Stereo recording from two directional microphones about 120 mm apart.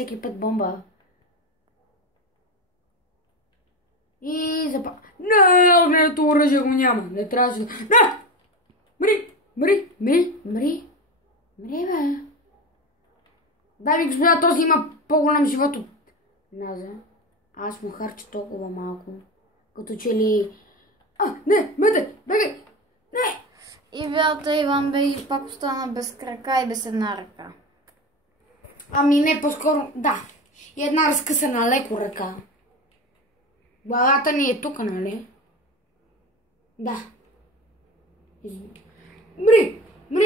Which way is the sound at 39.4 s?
90° left.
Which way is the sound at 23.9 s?
40° right (ahead or behind).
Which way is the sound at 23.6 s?
30° right (ahead or behind).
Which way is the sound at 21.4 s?
90° left.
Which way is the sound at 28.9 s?
90° left.